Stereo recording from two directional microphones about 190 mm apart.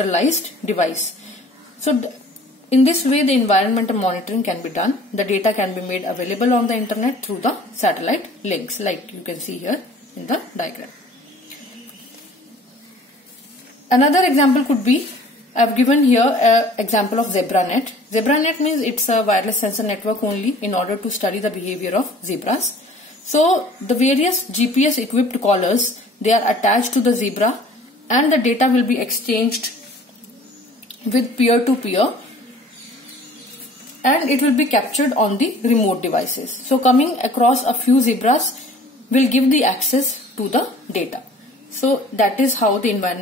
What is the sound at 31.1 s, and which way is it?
A woman's voice, 35° left (ahead or behind).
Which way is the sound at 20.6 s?
40° left (ahead or behind).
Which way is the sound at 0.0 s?
35° left (ahead or behind).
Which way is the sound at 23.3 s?
40° left (ahead or behind).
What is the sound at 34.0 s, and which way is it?
A woman's voice, 40° left (ahead or behind).